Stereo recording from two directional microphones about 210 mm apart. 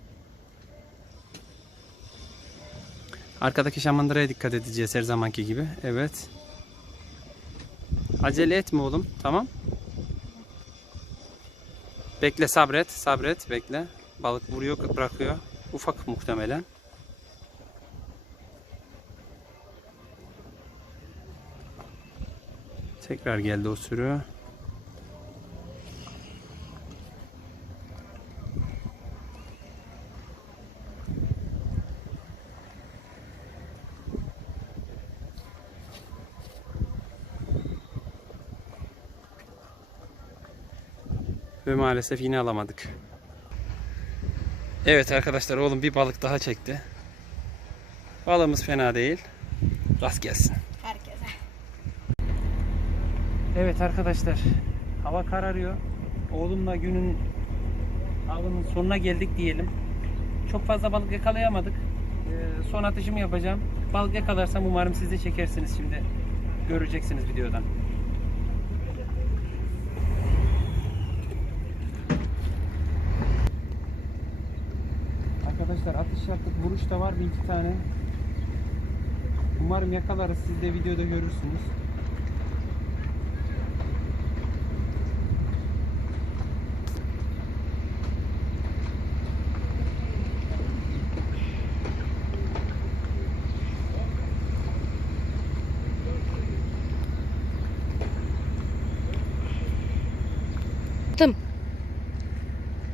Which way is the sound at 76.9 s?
30° left (ahead or behind).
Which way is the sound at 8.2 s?
Centre (ahead or behind).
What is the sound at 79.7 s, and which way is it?
Speech, 30° left (ahead or behind).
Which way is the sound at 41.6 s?
Centre (ahead or behind).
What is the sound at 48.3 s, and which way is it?
Speech, 5° right (ahead or behind).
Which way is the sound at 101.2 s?
Centre (ahead or behind).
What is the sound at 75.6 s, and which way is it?
Vehicle, 30° left (ahead or behind).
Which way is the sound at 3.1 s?
Centre (ahead or behind).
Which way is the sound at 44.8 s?
5° right (ahead or behind).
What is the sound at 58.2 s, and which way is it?
Speech, centre (ahead or behind).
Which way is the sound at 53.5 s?
Centre (ahead or behind).